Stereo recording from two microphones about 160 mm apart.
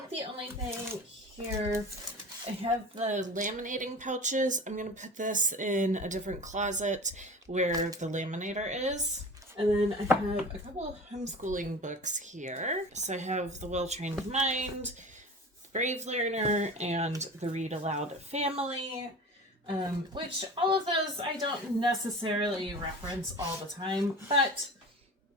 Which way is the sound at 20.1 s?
30° right (ahead or behind).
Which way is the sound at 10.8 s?
50° right (ahead or behind).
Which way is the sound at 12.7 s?
45° right (ahead or behind).